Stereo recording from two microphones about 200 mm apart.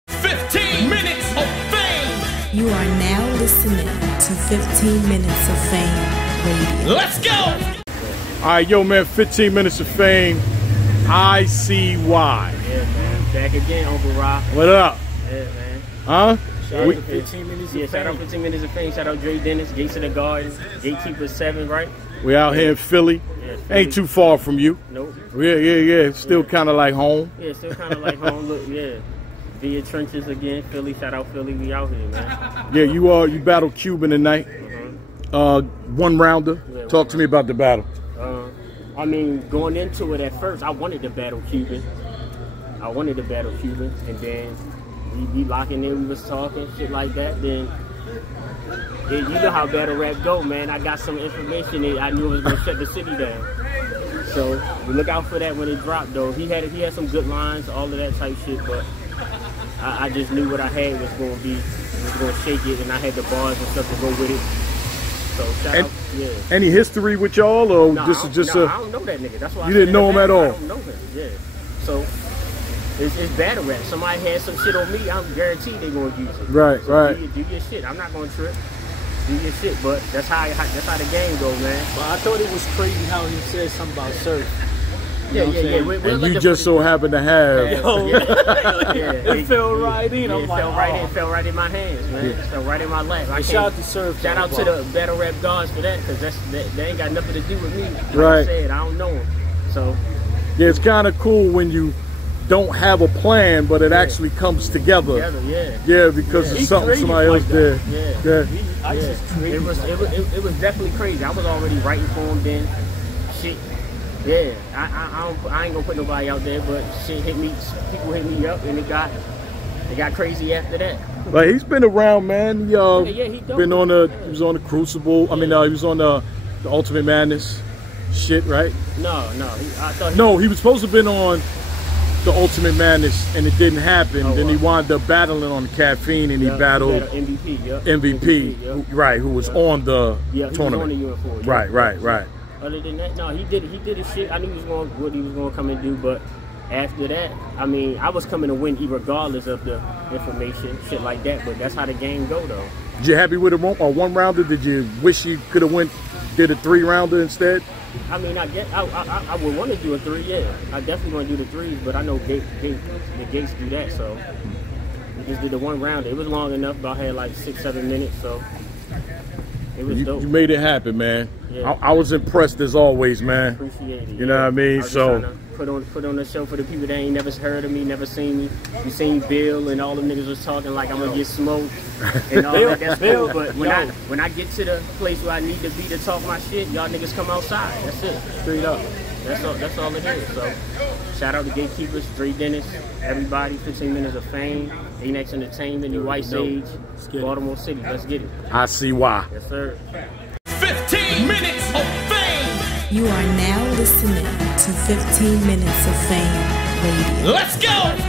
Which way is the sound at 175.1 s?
15° right (ahead or behind).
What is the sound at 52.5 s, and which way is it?
Speech, 25° right (ahead or behind).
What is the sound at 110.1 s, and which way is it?
Speech, 15° right (ahead or behind).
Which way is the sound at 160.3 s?
15° right (ahead or behind).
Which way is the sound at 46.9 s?
15° right (ahead or behind).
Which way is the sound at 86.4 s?
25° left (ahead or behind).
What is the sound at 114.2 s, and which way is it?
Speech, 15° right (ahead or behind).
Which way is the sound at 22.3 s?
5° left (ahead or behind).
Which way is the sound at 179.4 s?
20° right (ahead or behind).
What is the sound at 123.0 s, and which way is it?
Speech, 10° right (ahead or behind).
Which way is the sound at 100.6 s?
20° left (ahead or behind).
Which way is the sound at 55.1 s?
15° right (ahead or behind).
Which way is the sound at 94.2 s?
20° right (ahead or behind).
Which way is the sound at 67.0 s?
Centre (ahead or behind).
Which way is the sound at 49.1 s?
15° right (ahead or behind).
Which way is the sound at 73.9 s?
20° right (ahead or behind).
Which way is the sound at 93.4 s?
10° left (ahead or behind).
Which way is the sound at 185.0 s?
15° right (ahead or behind).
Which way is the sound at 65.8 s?
20° right (ahead or behind).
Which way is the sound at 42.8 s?
10° right (ahead or behind).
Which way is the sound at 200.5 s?
Centre (ahead or behind).